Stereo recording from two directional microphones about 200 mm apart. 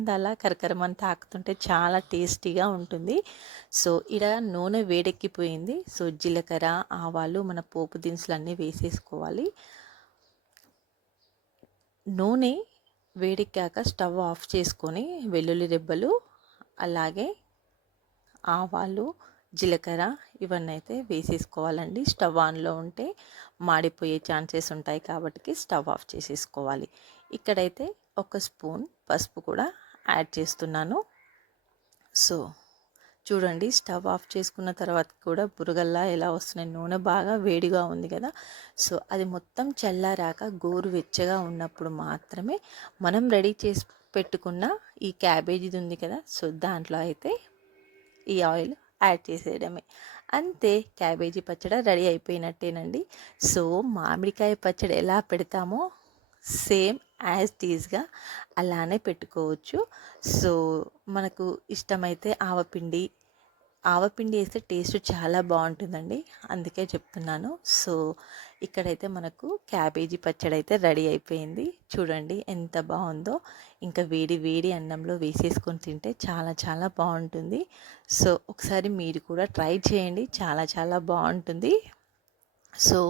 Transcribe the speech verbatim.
అలా కరకరమని తాకుతుంటే చాలా టేస్టీగా ఉంటుంది. సో ఇక్కడ నూనె వేడెక్కిపోయింది. సో జీలకర్ర, ఆవాలు, మన పోపు దినుసులు అన్నీ వేసేసుకోవాలి. నూనె వేడెక్కాక స్టవ్ ఆఫ్ చేసుకొని వెల్లుల్లి రెబ్బలు, అలాగే ఆవాలు, జీలకర్ర ఇవన్నీ అయితే వేసేసుకోవాలండి. స్టవ్ ఆన్లో ఉంటే మాడిపోయే ఛాన్సెస్ ఉంటాయి కాబట్టి స్టవ్ ఆఫ్ చేసేసుకోవాలి. ఇక్కడైతే ఒక స్పూన్ పసుపు కూడా యాడ్ చేస్తున్నాను. సో చూడండి, స్టవ్ ఆఫ్ చేసుకున్న తర్వాత కూడా బురగల్లా ఎలా వస్తున్నాయి. నూనె బాగా వేడిగా ఉంది కదా. సో అది మొత్తం చల్లారాక గోరువెచ్చగా ఉన్నప్పుడు మాత్రమే మనం రెడీ చేసి పెట్టుకున్న ఈ క్యాబేజీది ఉంది కదా, సో దాంట్లో అయితే ఈ ఆయిల్ యాడ్ చేసేయడమే. అంతే, క్యాబేజీ పచ్చడి రెడీ అయిపోయినట్టేనండి. సో మామిడికాయ పచ్చడి ఎలా పెడతామో సేమ్ యాజ్ టీజ్గా అలానే పెట్టుకోవచ్చు. సో మనకు ఇష్టమైతే ఆవపిండి ఆవపిండి వేస్తే టేస్ట్ చాలా బాగుంటుందండి, అందుకే చెప్తున్నాను. సో ఇక్కడైతే మనకు క్యాబేజీ పచ్చడి అయితే రెడీ అయిపోయింది. చూడండి ఎంత బాగుందో. ఇంకా వేడి వేడి అన్నంలో వేసేసుకొని తింటే చాలా చాలా బాగుంటుంది. సో ఒకసారి మీరు కూడా ట్రై చేయండి, చాలా చాలా బాగుంటుంది. సో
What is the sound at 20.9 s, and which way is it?
Speech, 30° right (ahead or behind).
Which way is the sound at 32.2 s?
30° right (ahead or behind).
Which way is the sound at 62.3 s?
35° right (ahead or behind).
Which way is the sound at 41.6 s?
30° right (ahead or behind).